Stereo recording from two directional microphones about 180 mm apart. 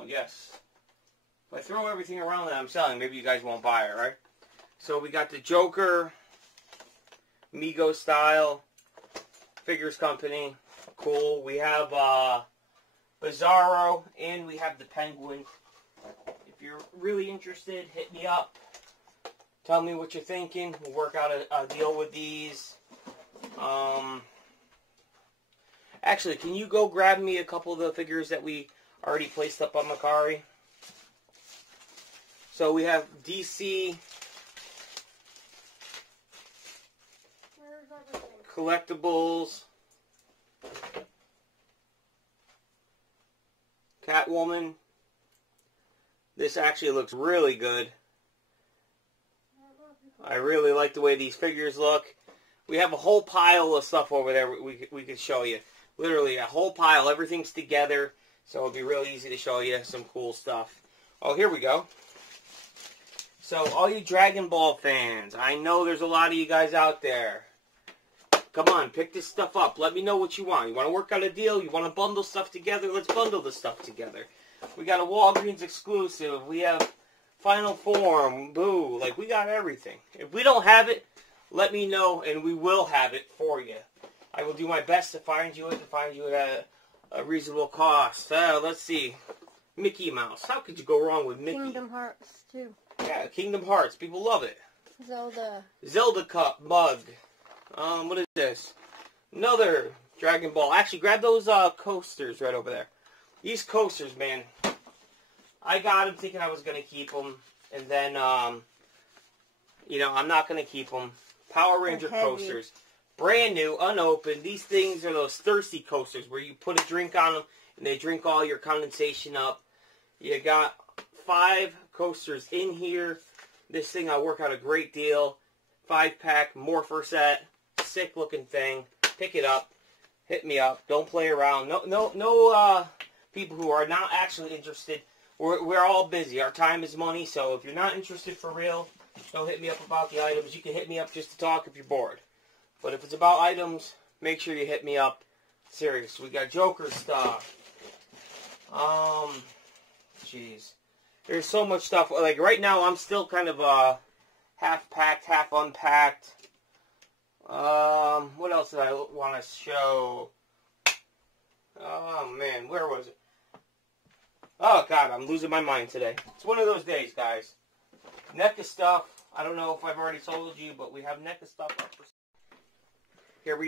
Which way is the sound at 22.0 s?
Centre (ahead or behind).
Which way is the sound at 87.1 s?
10° right (ahead or behind).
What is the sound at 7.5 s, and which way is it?
Speech, 5° left (ahead or behind).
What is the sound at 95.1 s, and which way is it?
Speech, 25° right (ahead or behind).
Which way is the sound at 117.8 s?
10° right (ahead or behind).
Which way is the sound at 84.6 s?
Centre (ahead or behind).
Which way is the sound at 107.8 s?
5° left (ahead or behind).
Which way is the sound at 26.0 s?
Centre (ahead or behind).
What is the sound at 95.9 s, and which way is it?
A man's voice, centre (ahead or behind).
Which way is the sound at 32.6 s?
Centre (ahead or behind).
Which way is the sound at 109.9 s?
Centre (ahead or behind).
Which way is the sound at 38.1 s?
10° right (ahead or behind).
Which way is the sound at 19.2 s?
Centre (ahead or behind).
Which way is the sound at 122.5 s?
15° right (ahead or behind).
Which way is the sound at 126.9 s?
10° right (ahead or behind).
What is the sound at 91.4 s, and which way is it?
Speech, 15° right (ahead or behind).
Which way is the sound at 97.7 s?
10° right (ahead or behind).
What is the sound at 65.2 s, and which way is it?
A man's voice, 15° right (ahead or behind).